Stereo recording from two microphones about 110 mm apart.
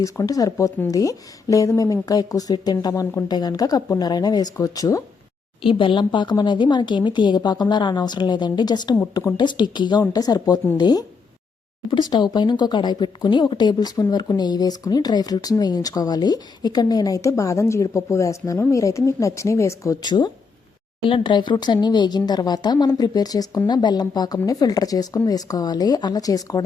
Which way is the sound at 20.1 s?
40° left (ahead or behind).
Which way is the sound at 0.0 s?
30° left (ahead or behind).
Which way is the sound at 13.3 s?
40° left (ahead or behind).